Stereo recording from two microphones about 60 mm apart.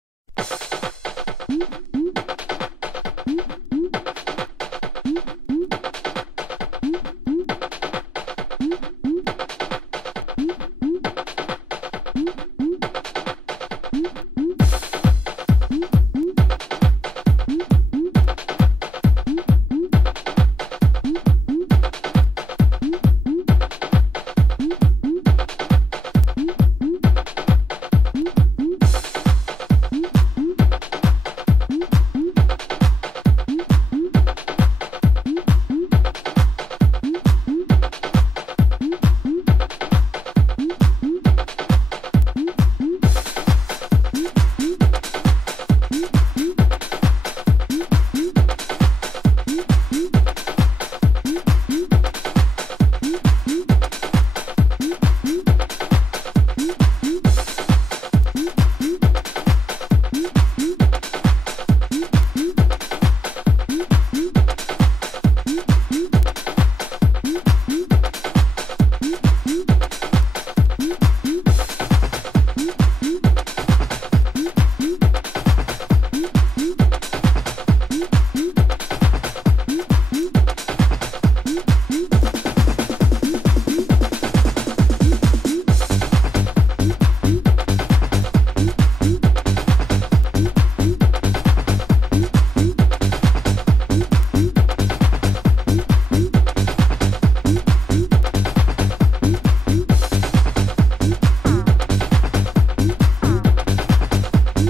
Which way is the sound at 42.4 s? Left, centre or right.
Right.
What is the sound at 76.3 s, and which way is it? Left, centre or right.
Music, centre.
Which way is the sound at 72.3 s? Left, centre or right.
Centre.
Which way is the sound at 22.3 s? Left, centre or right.
Centre.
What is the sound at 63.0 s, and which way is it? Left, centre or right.
Music, centre.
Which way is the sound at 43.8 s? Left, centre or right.
Centre.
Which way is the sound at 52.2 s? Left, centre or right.
Centre.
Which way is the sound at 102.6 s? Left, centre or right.
Centre.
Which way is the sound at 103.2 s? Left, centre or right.
Right.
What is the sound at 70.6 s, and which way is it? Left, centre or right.
Music, centre.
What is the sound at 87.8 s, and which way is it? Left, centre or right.
Music, centre.